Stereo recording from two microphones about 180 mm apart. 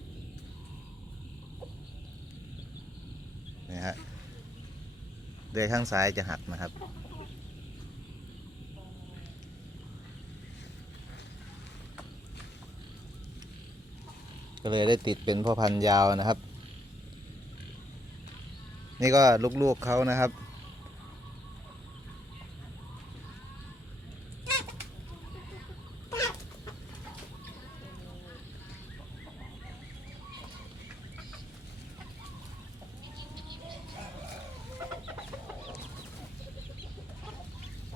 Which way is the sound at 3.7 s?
15° right (ahead or behind).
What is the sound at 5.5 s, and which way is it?
Speech, 20° right (ahead or behind).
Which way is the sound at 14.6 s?
25° right (ahead or behind).